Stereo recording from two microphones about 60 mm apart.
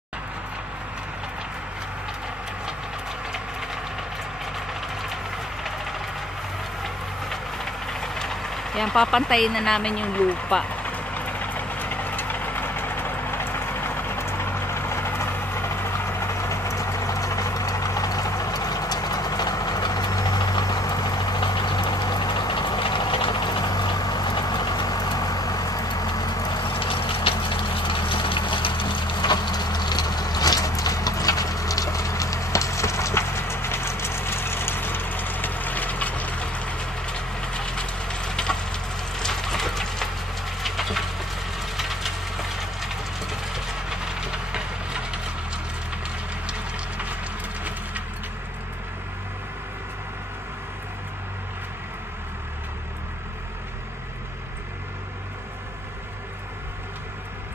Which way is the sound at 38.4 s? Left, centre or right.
Centre.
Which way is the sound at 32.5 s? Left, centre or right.
Left.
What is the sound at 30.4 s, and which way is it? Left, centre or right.
Clip-clop, left.